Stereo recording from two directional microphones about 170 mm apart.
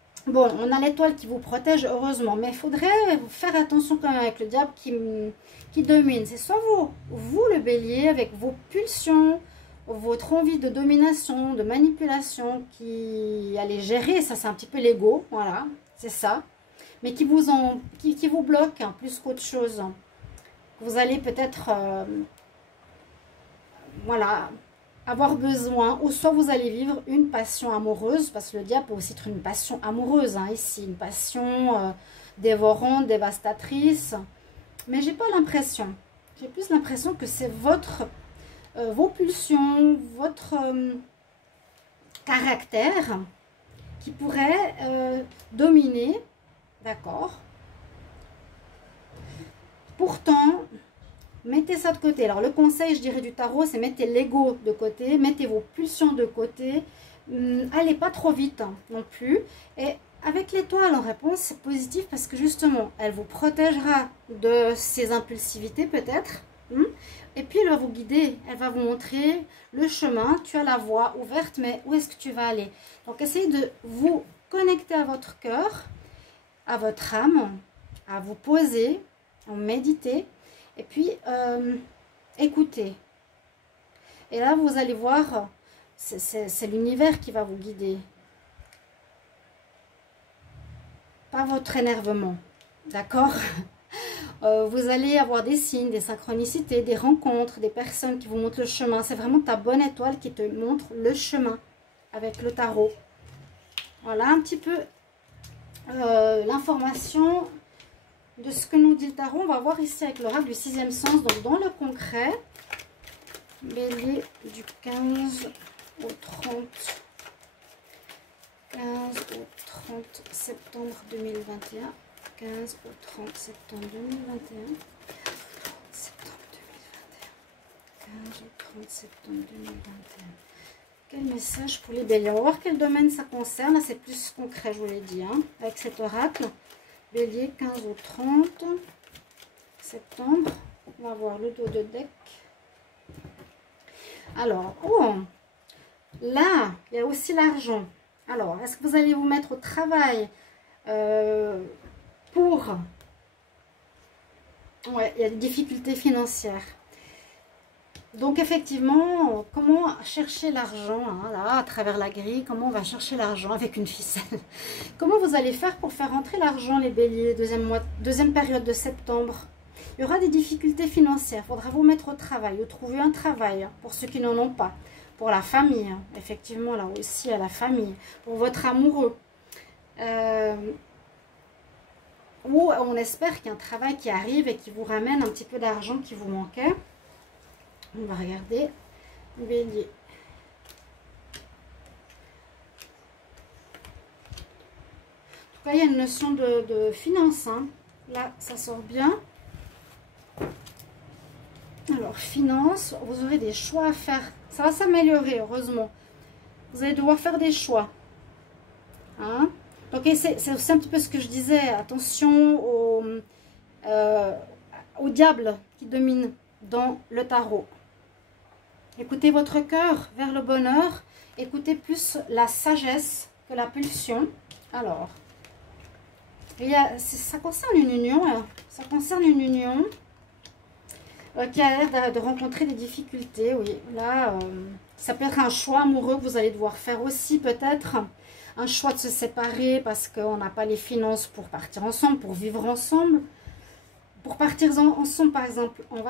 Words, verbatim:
Bon, on a l'étoile qui vous protège, heureusement. Mais il faudrait faire attention quand même avec le diable qui, qui domine. C'est soit vous, vous, le bélier, avec vos pulsions, votre envie de domination, de manipulation, qui allez gérer, ça c'est un petit peu l'ego, voilà, c'est ça. Mais qui vous, en, qui, qui vous bloque hein, plus qu'autre chose. Vous allez peut-être, euh, voilà, avoir besoin, ou soit vous allez vivre une passion amoureuse, parce que le diable peut aussi être une passion amoureuse, hein, ici, une passion euh, dévorante, dévastatrice, mais j'ai pas l'impression, j'ai plus l'impression que c'est votre, euh, vos pulsions, votre euh, caractère qui pourrait euh, dominer, d'accord. Pourtant, mettez ça de côté. Alors, le conseil, je dirais, du tarot, c'est mettez l'ego de côté, mettez vos pulsions de côté. Hum, allez pas trop vite hein, non plus. Et avec l'étoile en réponse, c'est positif parce que justement, elle vous protégera de ces impulsivités peut-être. Hum, et puis, elle va vous guider. Elle va vous montrer le chemin. Tu as la voie ouverte, mais où est-ce que tu vas aller? Donc, essayez de vous connecter à votre cœur, à votre âme, à vous poser, à méditer. Et puis, euh, écoutez. Et là, vous allez voir, c'est l'univers qui va vous guider. Pas votre énervement. D'accord? euh, Vous allez avoir des signes, des synchronicités, des rencontres, des personnes qui vous montrent le chemin. C'est vraiment ta bonne étoile qui te montre le chemin avec le tarot. Voilà un petit peu euh, l'information de ce que nous dit le tarot. On va voir ici avec l'oracle du sixième sens, donc dans le concret, bélier du quinze au trente, quinze au trente septembre deux mille vingt et un, quinze au trente septembre deux mille vingt et un, septembre deux mille vingt et un, quinze au trente septembre deux mille vingt et un. Quel message pour les béliers? On va voir quel domaine ça concerne. Là, c'est plus concret, je vous l'ai dit, hein, avec cet oracle. Bélier, quinze au trente septembre. On va voir le dos de deck. Alors, oh, là, il y a aussi l'argent. Alors, est-ce que vous allez vous mettre au travail euh, pour... Ouais, il y a des difficultés financières. Donc, effectivement, comment chercher l'argent, hein, là, à travers la grille, comment on va chercher l'argent avec une ficelle? Comment vous allez faire pour faire rentrer l'argent, les béliers, deuxième, mois, deuxième période de septembre? Il y aura des difficultés financières, il faudra vous mettre au travail, ou trouver un travail, hein, pour ceux qui n'en ont pas. Pour la famille, hein, effectivement, là aussi, à la famille, pour votre amoureux. Euh, ou on espère qu'il y a un travail qui arrive et qui vous ramène un petit peu d'argent qui vous manquait. On va regarder. Bélier. En tout cas, il y a une notion de, de finance. Hein. Là, ça sort bien. Alors, finance, vous aurez des choix à faire. Ça va s'améliorer, heureusement. Vous allez devoir faire des choix. Hein? Donc, c'est aussi un petit peu ce que je disais. Attention au, euh, au diable qui domine dans le tarot. Écoutez votre cœur vers le bonheur. Écoutez plus la sagesse que la pulsion. Alors, il y a, ça concerne une union. Hein. Ça concerne une union euh, qui a l'air de, de rencontrer des difficultés. Oui, là, euh, ça peut être un choix amoureux que vous allez devoir faire aussi. Peut-être un choix de se séparer parce qu'on n'a pas les finances pour partir ensemble, pour vivre ensemble. Pour partir en, ensemble, par exemple, on va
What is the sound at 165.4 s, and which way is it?
A woman's voice, 50° left (ahead or behind).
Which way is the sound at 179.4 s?
55° left (ahead or behind).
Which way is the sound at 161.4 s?
70° left (ahead or behind).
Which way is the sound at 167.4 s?
55° left (ahead or behind).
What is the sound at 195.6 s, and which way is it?
Speech, 55° left (ahead or behind).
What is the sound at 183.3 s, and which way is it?
Speech, 55° left (ahead or behind).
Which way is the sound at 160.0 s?
55° left (ahead or behind).